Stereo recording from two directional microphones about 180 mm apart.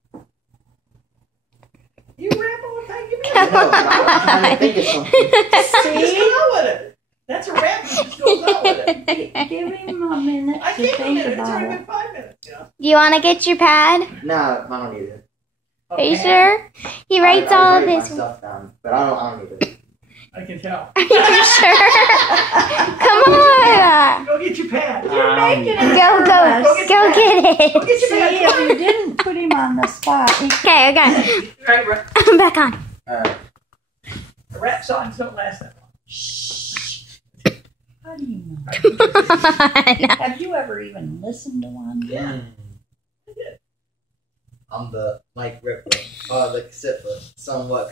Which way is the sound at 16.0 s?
10° left (ahead or behind).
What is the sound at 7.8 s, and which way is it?
A woman's voice, 15° left (ahead or behind).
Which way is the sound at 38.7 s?
Centre (ahead or behind).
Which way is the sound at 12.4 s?
10° left (ahead or behind).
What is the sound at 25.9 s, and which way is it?
A woman's voice, 15° left (ahead or behind).